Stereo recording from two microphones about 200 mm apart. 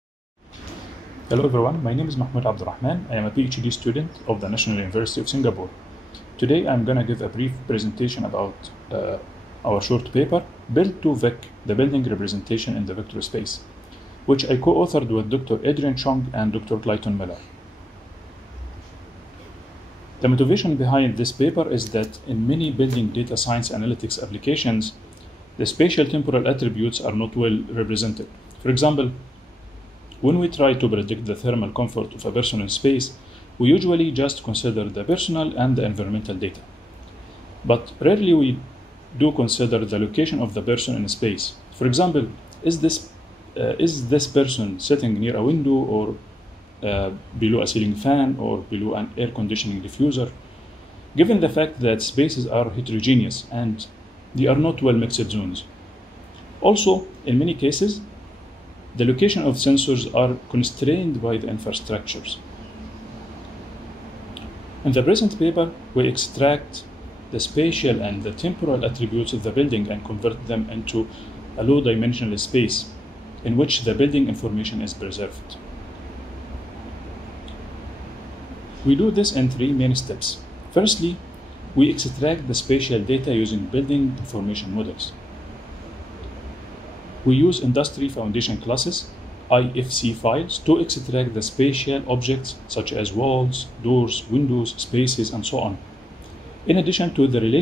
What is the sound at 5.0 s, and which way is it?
Speech, 45° left (ahead or behind).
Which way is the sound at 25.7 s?
25° left (ahead or behind).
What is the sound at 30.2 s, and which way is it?
Speech, 30° left (ahead or behind).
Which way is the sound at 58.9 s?
30° left (ahead or behind).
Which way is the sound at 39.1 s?
30° left (ahead or behind).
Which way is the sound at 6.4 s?
25° left (ahead or behind).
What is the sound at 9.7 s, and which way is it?
Speech, 25° left (ahead or behind).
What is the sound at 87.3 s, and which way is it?
Speech, 25° left (ahead or behind).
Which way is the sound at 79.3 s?
25° left (ahead or behind).